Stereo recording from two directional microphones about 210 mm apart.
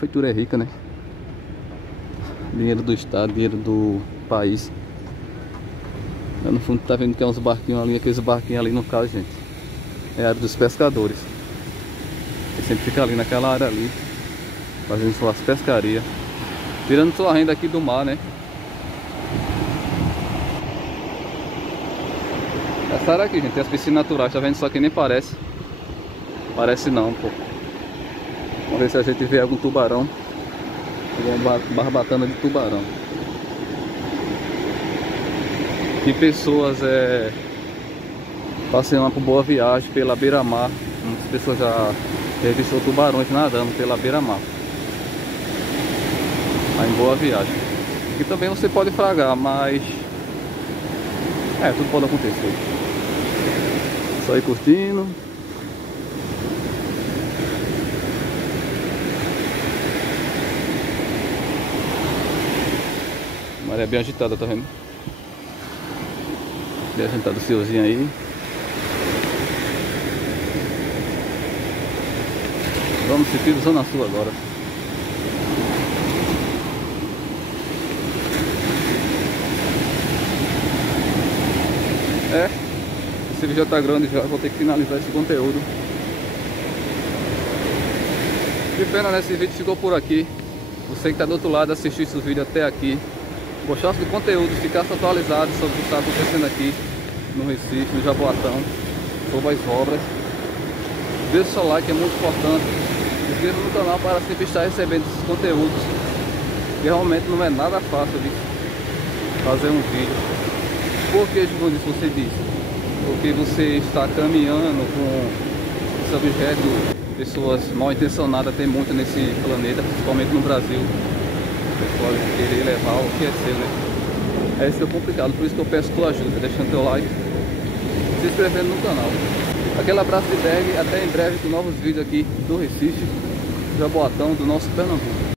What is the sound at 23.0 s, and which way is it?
Speech, 5° right (ahead or behind).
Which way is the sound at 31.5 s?
25° left (ahead or behind).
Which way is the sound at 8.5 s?
5° left (ahead or behind).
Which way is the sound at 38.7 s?
15° left (ahead or behind).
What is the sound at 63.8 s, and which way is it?
Speech, centre (ahead or behind).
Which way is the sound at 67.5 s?
5° left (ahead or behind).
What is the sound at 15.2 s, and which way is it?
Speech, 10° left (ahead or behind).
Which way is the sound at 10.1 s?
20° left (ahead or behind).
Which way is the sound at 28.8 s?
15° left (ahead or behind).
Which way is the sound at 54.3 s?
10° left (ahead or behind).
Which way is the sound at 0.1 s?
15° left (ahead or behind).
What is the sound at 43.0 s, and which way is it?
Speech, 10° left (ahead or behind).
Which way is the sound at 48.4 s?
5° left (ahead or behind).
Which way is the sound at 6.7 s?
25° left (ahead or behind).